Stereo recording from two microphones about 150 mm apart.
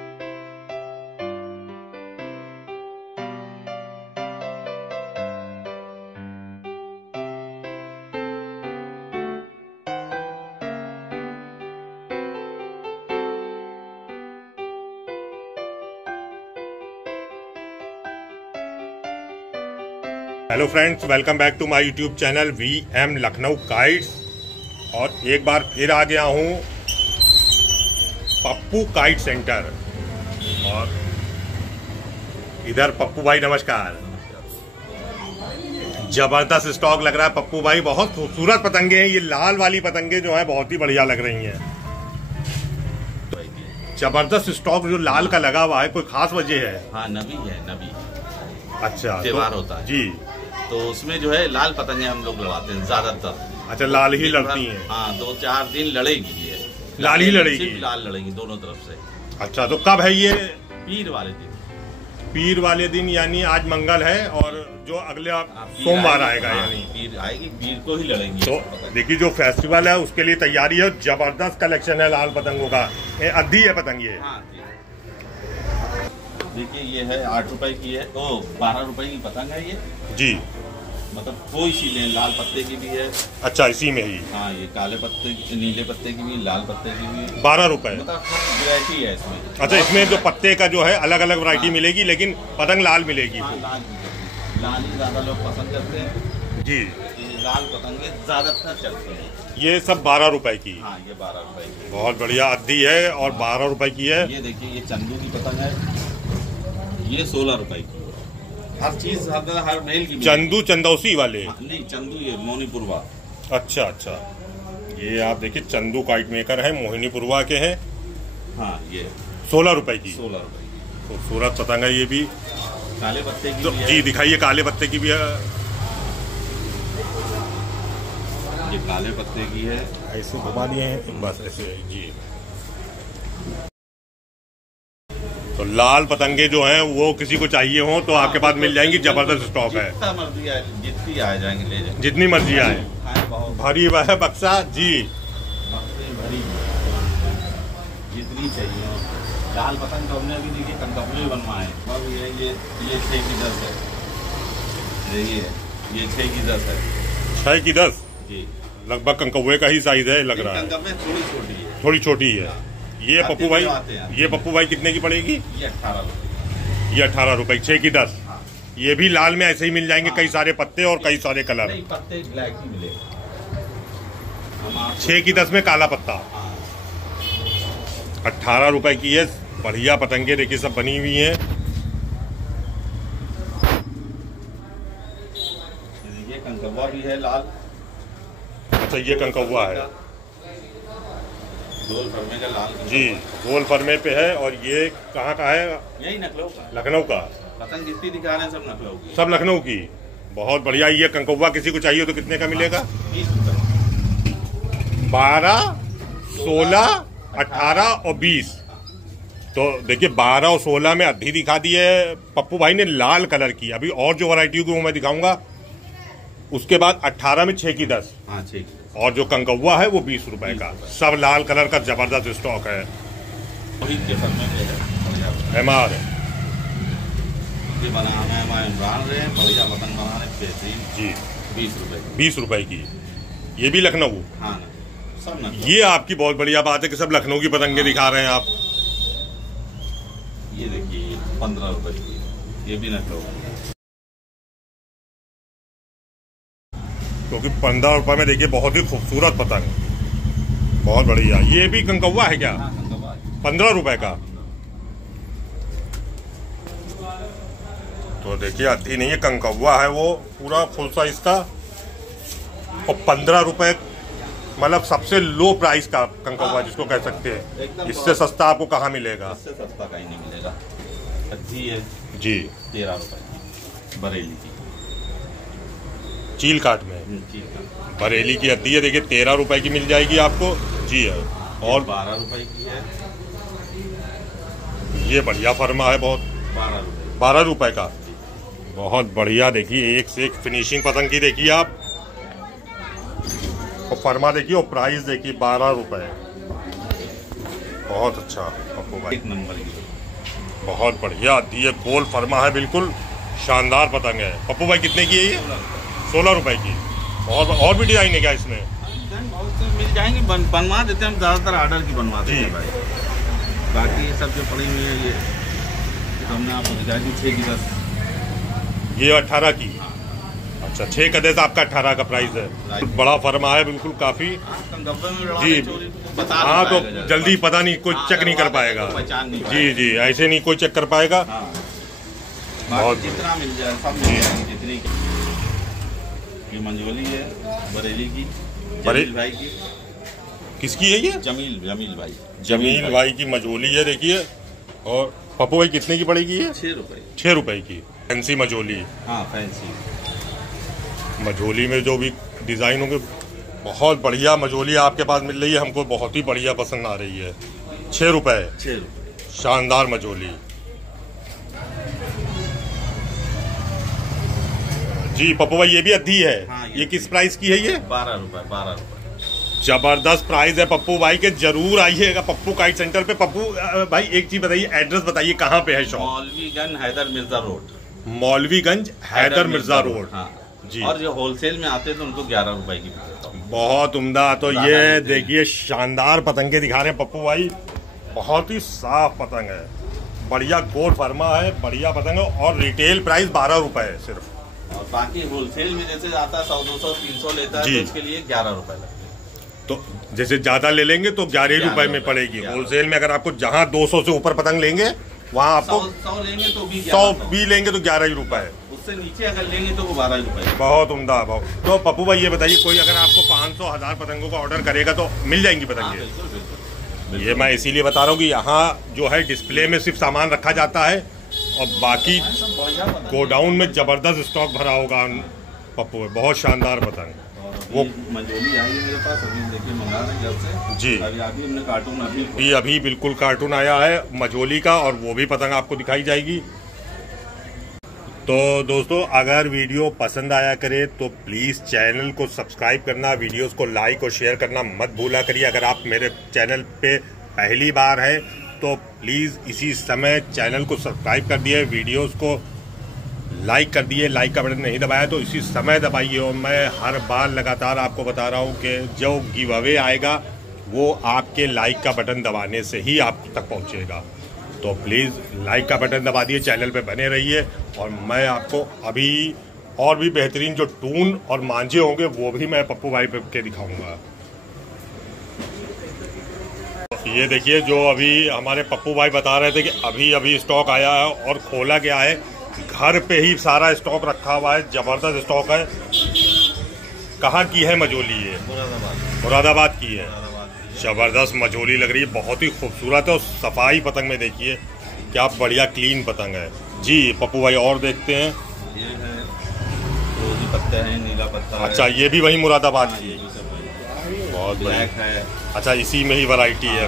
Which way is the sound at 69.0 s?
10° left (ahead or behind).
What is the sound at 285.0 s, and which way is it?
A man's voice, centre (ahead or behind).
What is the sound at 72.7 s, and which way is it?
Speech, 15° left (ahead or behind).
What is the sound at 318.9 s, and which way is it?
Speech, 5° left (ahead or behind).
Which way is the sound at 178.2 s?
5° right (ahead or behind).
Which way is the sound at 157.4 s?
10° right (ahead or behind).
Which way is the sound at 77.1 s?
30° left (ahead or behind).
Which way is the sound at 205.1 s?
10° right (ahead or behind).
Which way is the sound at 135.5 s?
5° right (ahead or behind).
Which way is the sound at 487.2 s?
10° left (ahead or behind).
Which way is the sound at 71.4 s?
25° left (ahead or behind).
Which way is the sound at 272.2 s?
5° left (ahead or behind).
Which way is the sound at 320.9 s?
5° left (ahead or behind).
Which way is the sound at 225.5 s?
10° right (ahead or behind).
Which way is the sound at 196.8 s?
Centre (ahead or behind).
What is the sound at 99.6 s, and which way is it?
Speech, 10° left (ahead or behind).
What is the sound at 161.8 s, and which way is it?
A man's voice, 10° right (ahead or behind).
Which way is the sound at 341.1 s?
35° left (ahead or behind).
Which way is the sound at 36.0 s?
5° left (ahead or behind).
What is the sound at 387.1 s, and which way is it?
A man's voice, 5° left (ahead or behind).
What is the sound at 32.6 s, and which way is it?
A man's voice, 5° left (ahead or behind).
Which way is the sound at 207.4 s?
5° right (ahead or behind).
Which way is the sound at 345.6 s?
10° right (ahead or behind).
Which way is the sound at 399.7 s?
Centre (ahead or behind).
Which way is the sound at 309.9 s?
5° right (ahead or behind).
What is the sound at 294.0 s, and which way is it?
A man's voice, 10° left (ahead or behind).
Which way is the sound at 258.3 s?
Centre (ahead or behind).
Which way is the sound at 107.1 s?
40° left (ahead or behind).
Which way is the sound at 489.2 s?
5° left (ahead or behind).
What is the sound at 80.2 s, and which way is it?
A man's voice, centre (ahead or behind).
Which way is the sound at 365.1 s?
5° right (ahead or behind).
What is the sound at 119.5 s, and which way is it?
Speech, 5° right (ahead or behind).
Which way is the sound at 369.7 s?
Centre (ahead or behind).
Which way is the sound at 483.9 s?
10° left (ahead or behind).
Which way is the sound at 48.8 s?
10° left (ahead or behind).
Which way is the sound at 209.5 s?
5° right (ahead or behind).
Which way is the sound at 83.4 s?
Centre (ahead or behind).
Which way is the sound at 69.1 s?
15° left (ahead or behind).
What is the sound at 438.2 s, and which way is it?
Speech, centre (ahead or behind).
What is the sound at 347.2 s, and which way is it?
A man's voice, centre (ahead or behind).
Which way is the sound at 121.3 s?
10° right (ahead or behind).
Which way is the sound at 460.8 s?
10° left (ahead or behind).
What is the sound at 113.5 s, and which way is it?
Speech, 10° right (ahead or behind).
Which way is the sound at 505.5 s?
Centre (ahead or behind).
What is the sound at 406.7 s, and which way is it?
A man's voice, centre (ahead or behind).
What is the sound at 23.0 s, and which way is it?
A man's voice, centre (ahead or behind).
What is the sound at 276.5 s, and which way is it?
A man's voice, centre (ahead or behind).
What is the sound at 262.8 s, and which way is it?
Speech, 5° left (ahead or behind).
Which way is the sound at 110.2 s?
Centre (ahead or behind).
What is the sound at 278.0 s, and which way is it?
A man's voice, centre (ahead or behind).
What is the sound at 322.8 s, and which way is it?
A man's voice, 5° left (ahead or behind).